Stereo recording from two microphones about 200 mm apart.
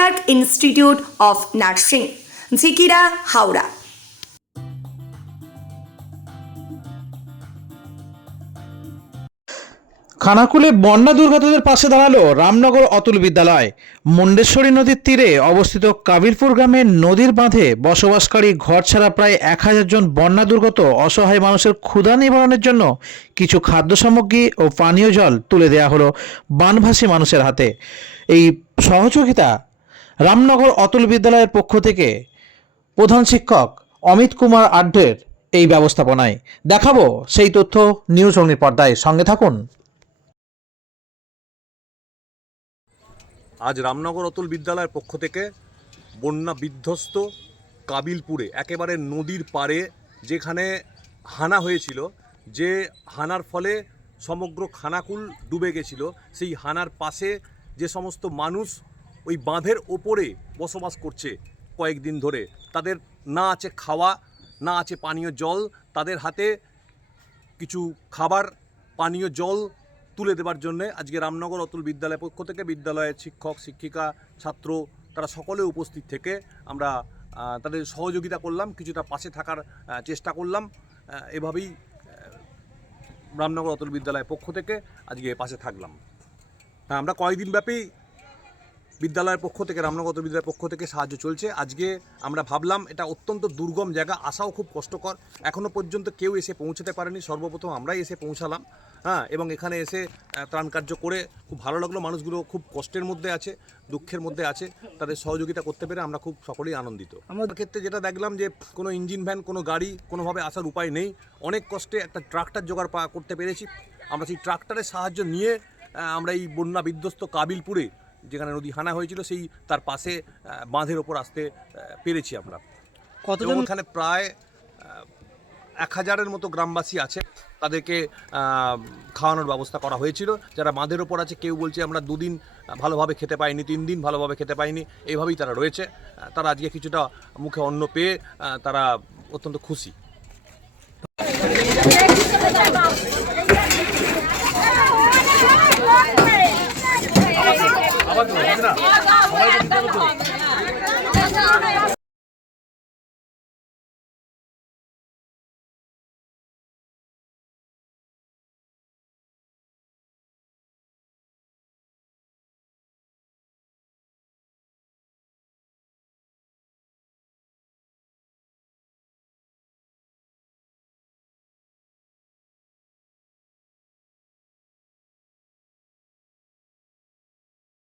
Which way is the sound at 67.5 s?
Centre (ahead or behind).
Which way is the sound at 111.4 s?
Centre (ahead or behind).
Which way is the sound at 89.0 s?
Centre (ahead or behind).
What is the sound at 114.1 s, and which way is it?
Speech, centre (ahead or behind).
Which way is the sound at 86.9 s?
Centre (ahead or behind).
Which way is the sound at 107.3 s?
10° right (ahead or behind).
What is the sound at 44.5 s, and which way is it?
A man's voice, 5° right (ahead or behind).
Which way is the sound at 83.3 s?
5° left (ahead or behind).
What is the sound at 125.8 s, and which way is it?
Speech, centre (ahead or behind).